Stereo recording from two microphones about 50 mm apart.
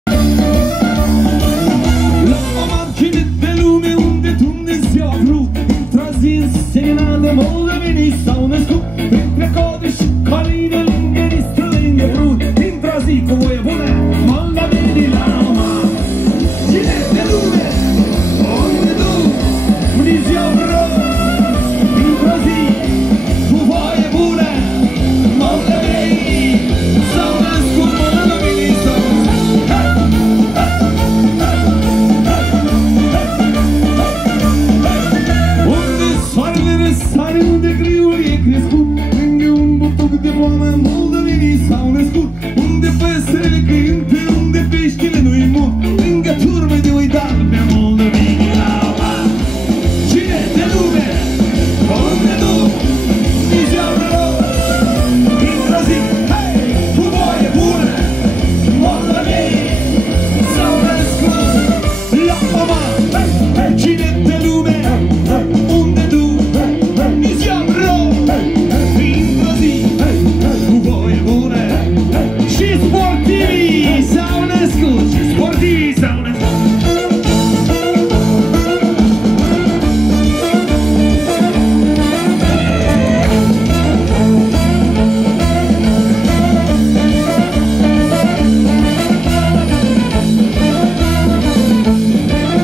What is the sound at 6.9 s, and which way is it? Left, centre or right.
Music, left.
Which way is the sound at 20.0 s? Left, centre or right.
Left.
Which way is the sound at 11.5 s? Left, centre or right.
Left.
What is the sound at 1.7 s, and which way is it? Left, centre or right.
Music, centre.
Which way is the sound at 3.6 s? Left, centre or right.
Centre.